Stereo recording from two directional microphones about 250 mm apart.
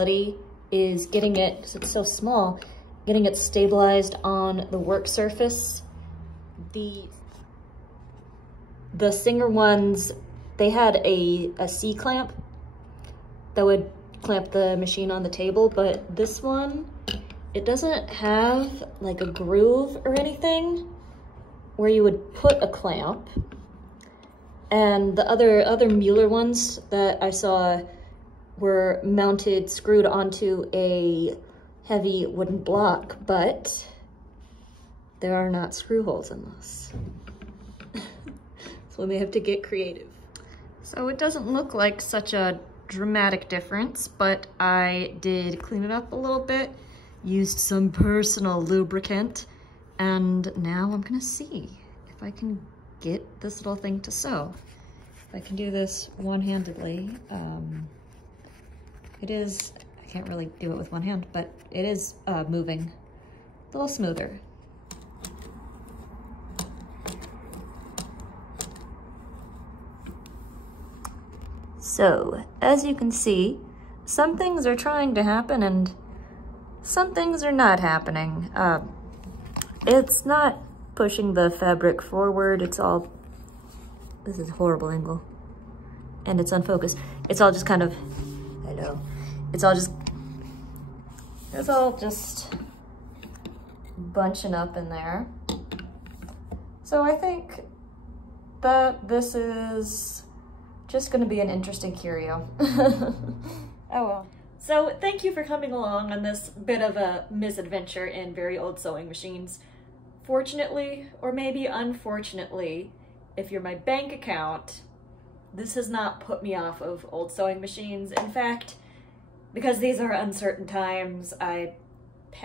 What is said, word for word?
is getting it, because it's so small, getting it stabilized on the work surface. The the Singer ones, they had a, a C-clamp that would clamp the machine on the table, but this one, it doesn't have like a groove or anything where you would put a clamp. And the other other Mueller ones that I saw were mounted, screwed onto a heavy wooden block, but there are not screw holes in this. So we may have to get creative. So it doesn't look like such a dramatic difference, but I did clean it up a little bit, used some personal lubricant, and now I'm gonna see if I can get this little thing to sew. If I can do this one-handedly. Um, it is, I can't really do it with one hand, but it is uh, moving a little smoother. So, as you can see, some things are trying to happen and some things are not happening. Uh, it's not pushing the fabric forward, it's all, this is a horrible angle, and it's unfocused. It's all just kind of, I know, it's all just, it's all just bunching up in there. So I think that this is just gonna be an interesting curio. Oh well. So thank you for coming along on this bit of a misadventure in very old sewing machines. Fortunately, or maybe unfortunately, if you're my bank account, this has not put me off of old sewing machines. In fact, because these are uncertain times, I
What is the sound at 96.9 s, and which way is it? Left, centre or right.
Speech, centre.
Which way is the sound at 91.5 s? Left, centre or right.
Centre.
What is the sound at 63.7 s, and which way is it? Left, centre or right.
A woman's voice, left.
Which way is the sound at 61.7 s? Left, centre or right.
Left.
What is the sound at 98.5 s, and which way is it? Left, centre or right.
Speech, centre.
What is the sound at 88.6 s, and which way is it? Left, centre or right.
Speech, left.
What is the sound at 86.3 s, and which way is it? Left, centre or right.
Speech, centre.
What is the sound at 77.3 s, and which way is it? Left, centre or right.
A woman's voice, centre.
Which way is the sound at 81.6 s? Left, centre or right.
Centre.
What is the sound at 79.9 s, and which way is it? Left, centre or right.
A woman's voice, centre.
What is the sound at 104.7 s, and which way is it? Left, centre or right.
A woman's voice, centre.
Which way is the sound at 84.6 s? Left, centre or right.
Centre.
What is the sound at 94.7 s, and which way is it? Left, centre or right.
A woman's voice, centre.